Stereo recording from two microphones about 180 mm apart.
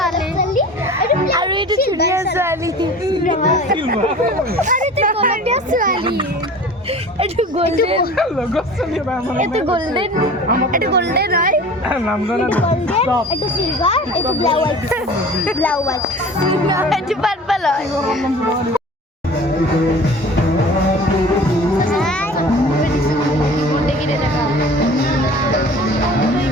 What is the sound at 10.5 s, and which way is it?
Speech, 55° right (ahead or behind).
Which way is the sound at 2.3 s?
15° right (ahead or behind).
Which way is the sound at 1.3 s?
25° right (ahead or behind).